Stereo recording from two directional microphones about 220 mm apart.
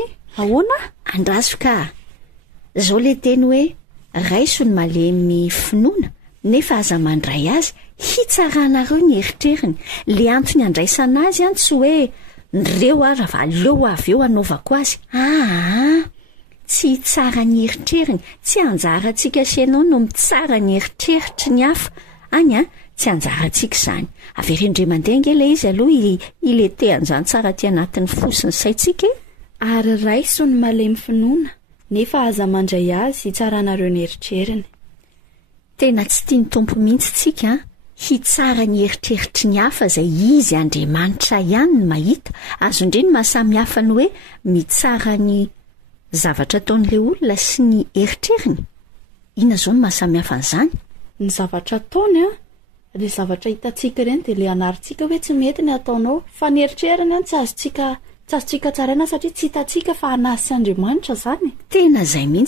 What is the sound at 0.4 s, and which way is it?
Speech, 25° left (ahead or behind).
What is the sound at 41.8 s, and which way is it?
Speech, 50° left (ahead or behind).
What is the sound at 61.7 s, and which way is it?
Speech, 50° left (ahead or behind).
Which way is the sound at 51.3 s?
35° left (ahead or behind).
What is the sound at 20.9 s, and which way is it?
A woman's voice, 45° left (ahead or behind).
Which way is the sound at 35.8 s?
50° left (ahead or behind).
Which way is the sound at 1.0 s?
45° left (ahead or behind).